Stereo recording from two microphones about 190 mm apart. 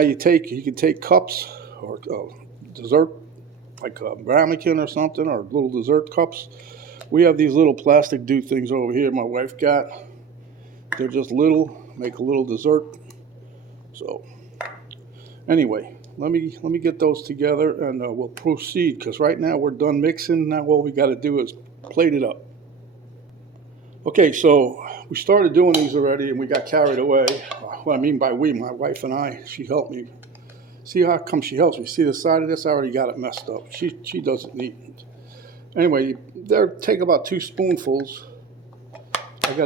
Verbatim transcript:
You take, you can take cups or uh, dessert, like a ramekin or something, or little dessert cups. We have these little plastic do things over here my wife got. They're just little, make a little dessert. So anyway, let me let me get those together and uh, we'll proceed, because right now we're done mixing. Now all we got to do is plate it up. Okay, so we started doing these already and we got carried away. What I mean by we, my wife and I, she helped me. See how come she helps me? See the side of this? I already got it messed up. She she doesn't need it. Anyway, they take about two spoonfuls. I got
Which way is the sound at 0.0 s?
50° right (ahead or behind).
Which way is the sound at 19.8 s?
50° right (ahead or behind).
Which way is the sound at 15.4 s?
50° right (ahead or behind).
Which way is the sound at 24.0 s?
45° right (ahead or behind).